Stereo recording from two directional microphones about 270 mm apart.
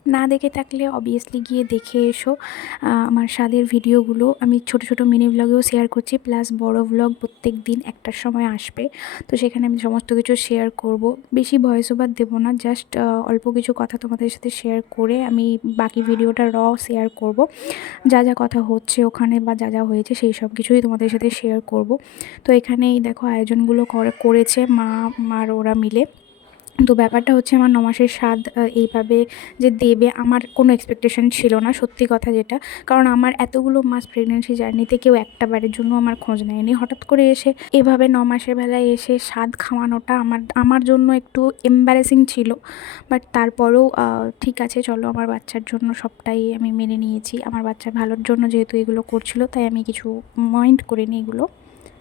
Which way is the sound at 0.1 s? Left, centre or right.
Left.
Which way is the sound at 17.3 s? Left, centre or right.
Left.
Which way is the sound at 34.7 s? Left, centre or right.
Left.